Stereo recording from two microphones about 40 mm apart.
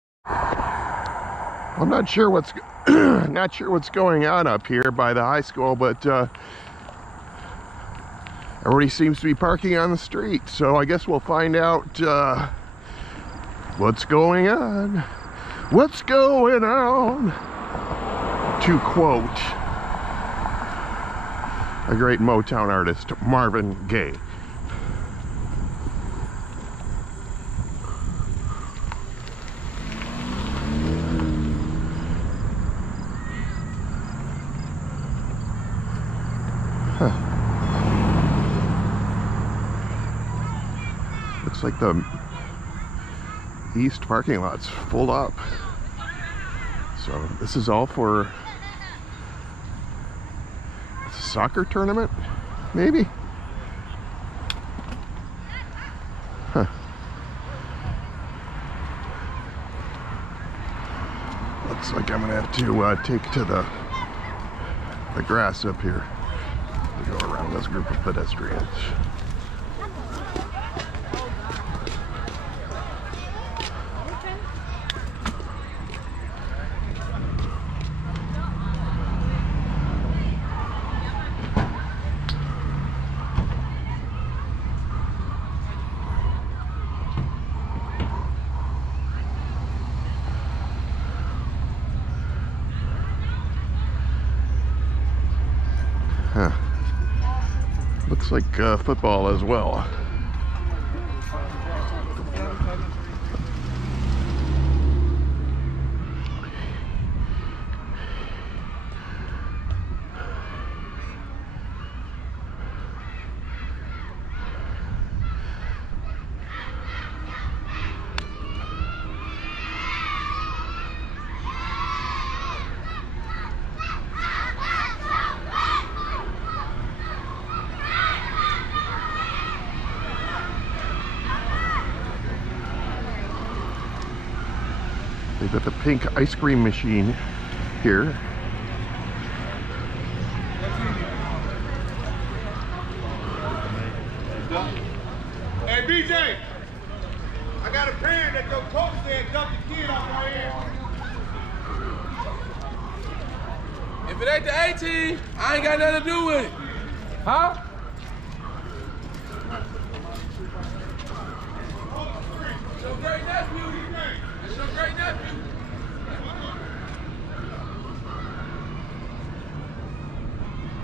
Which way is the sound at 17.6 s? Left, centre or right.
Left.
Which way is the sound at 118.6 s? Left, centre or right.
Centre.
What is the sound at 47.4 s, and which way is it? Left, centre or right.
Speech, centre.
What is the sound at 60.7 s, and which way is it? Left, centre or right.
Vehicle, left.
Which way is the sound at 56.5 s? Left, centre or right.
Centre.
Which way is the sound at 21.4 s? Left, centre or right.
Centre.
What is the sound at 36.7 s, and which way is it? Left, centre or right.
Vehicle, left.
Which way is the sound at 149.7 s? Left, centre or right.
Left.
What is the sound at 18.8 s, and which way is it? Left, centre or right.
Speech, left.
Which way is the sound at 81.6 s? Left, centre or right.
Centre.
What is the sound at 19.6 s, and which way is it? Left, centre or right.
Vehicle, left.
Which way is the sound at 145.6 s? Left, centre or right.
Left.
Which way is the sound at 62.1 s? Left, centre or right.
Left.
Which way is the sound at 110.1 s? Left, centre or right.
Left.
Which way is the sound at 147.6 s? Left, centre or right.
Left.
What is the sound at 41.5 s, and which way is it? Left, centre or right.
Speech, centre.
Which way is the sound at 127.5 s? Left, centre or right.
Left.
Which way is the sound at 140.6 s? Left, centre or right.
Left.